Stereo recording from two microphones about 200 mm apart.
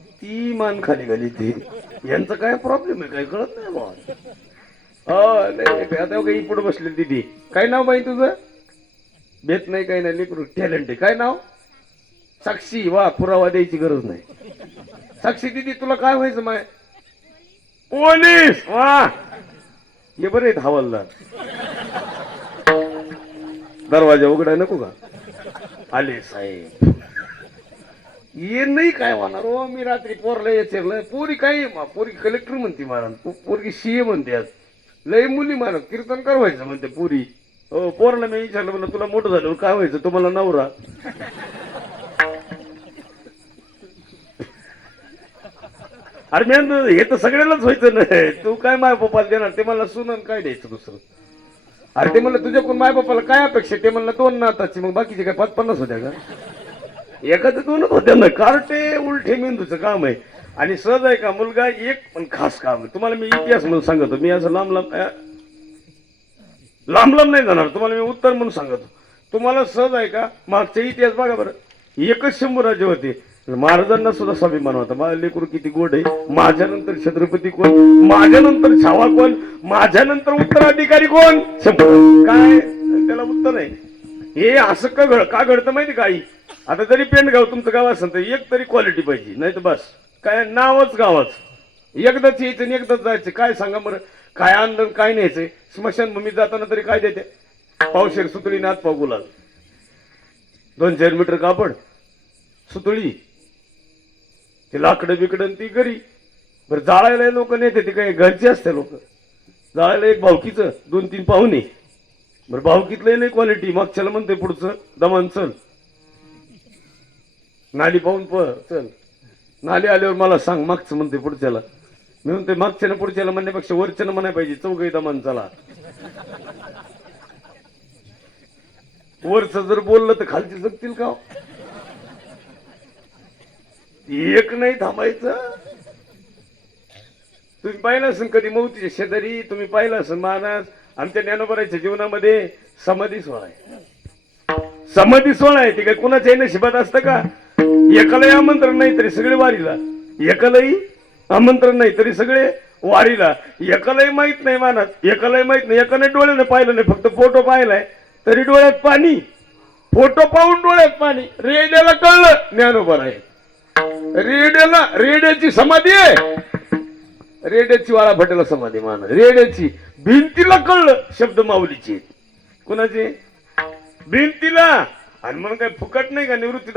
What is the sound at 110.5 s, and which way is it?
A man's voice, centre (ahead or behind).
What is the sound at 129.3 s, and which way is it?
A man's voice, 5° left (ahead or behind).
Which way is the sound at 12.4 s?
5° left (ahead or behind).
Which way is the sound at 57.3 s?
Centre (ahead or behind).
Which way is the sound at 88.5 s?
5° left (ahead or behind).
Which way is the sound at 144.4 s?
Centre (ahead or behind).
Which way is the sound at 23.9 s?
Centre (ahead or behind).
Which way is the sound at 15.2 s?
Centre (ahead or behind).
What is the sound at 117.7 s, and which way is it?
A man's voice, centre (ahead or behind).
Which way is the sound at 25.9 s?
Centre (ahead or behind).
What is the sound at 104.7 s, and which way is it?
A man's voice, 5° left (ahead or behind).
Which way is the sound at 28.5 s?
5° left (ahead or behind).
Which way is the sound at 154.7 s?
Centre (ahead or behind).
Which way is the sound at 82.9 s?
5° left (ahead or behind).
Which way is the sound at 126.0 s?
25° right (ahead or behind).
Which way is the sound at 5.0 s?
5° left (ahead or behind).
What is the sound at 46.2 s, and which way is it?
A man's voice, 5° left (ahead or behind).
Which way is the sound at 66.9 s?
Centre (ahead or behind).